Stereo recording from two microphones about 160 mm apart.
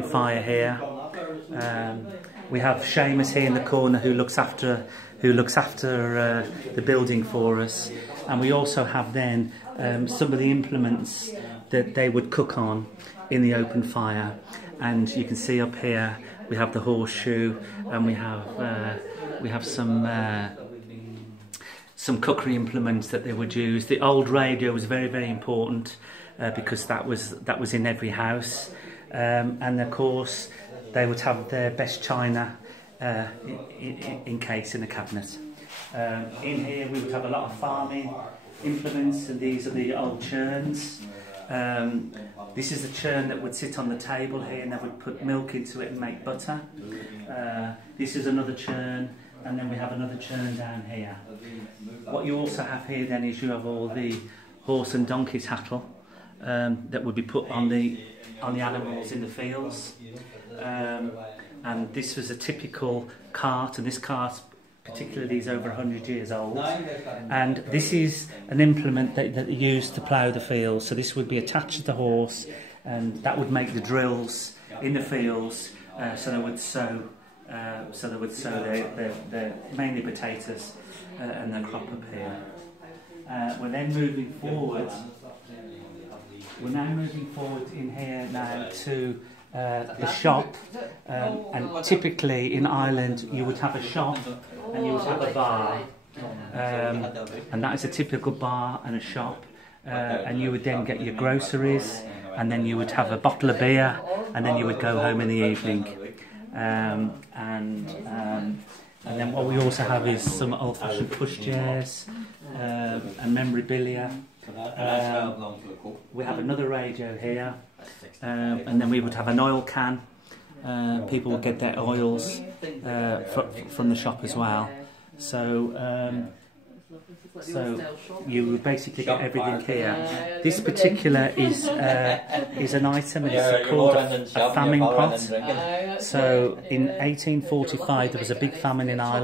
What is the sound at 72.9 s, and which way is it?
Speech, 25° right (ahead or behind).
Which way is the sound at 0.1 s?
10° right (ahead or behind).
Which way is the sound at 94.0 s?
10° right (ahead or behind).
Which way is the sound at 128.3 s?
20° right (ahead or behind).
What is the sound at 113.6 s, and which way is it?
Speech, 30° right (ahead or behind).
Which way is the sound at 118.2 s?
10° left (ahead or behind).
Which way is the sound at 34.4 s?
15° right (ahead or behind).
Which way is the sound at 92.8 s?
20° right (ahead or behind).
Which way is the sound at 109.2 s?
20° right (ahead or behind).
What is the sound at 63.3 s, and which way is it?
Speech, 10° left (ahead or behind).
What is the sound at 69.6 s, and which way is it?
Speech, 40° right (ahead or behind).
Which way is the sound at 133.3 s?
35° right (ahead or behind).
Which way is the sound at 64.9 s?
10° right (ahead or behind).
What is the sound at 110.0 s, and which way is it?
Speech, 35° right (ahead or behind).